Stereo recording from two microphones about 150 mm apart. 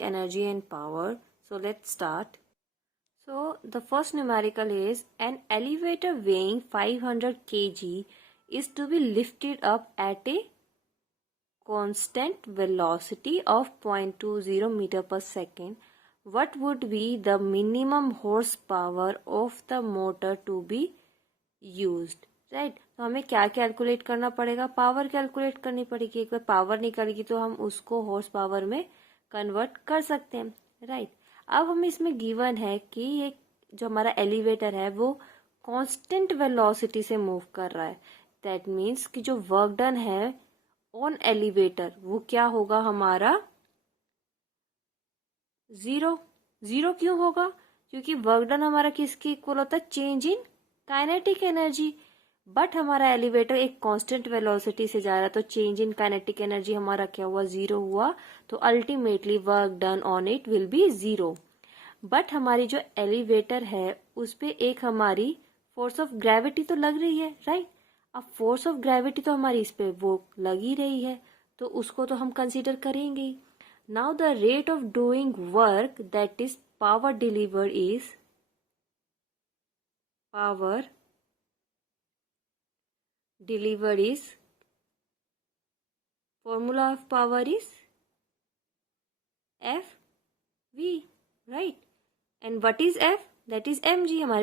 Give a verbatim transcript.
energy and power. So let's start. So the first numerical is an elevator weighing five hundred kilograms is to be lifted up at a constant velocity of zero point two zero meter per second. What would be the minimum horsepower of the motor to be used? Right right? तो हमें क्या calculate करना पड़ेगा? Power calculate करनी पड़ेगी. एक बार power निकलेगी तो हम उसको हॉर्स पावर में कन्वर्ट कर सकते हैं. Right right? अब हमें इसमें गिवन है कि ये जो हमारा एलिवेटर है वो कांस्टेंट वेलोसिटी से मूव कर रहा है. दैट मीन्स कि जो वर्क डन है ऑन एलिवेटर वो क्या होगा हमारा? जीरो. जीरो क्यों होगा? क्योंकि वर्क डन हमारा किसके इक्वल होता है? Change in kinetic energy. But हमारा एलिवेटर एक कांस्टेंट वेलोसिटी से जा रहा है तो चेंज इन काइनेटिक एनर्जी हमारा क्या हुआ? जीरो हुआ. तो ultimately work done on it will be zero. But हमारी जो एलिवेटर है उस पे एक हमारी फोर्स ऑफ ग्रेविटी तो लग रही है. राइट. अब फोर्स ऑफ ग्रेविटी तो हमारी इस पे वो लग ही रही है तो उसको तो हम कंसीडर करेंगे. Now the rate of doing work that is power deliver is power delivered is formula of power is F V, right? And what is F? That is mg. हमारे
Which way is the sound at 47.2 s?
25° right (ahead or behind).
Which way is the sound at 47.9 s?
20° right (ahead or behind).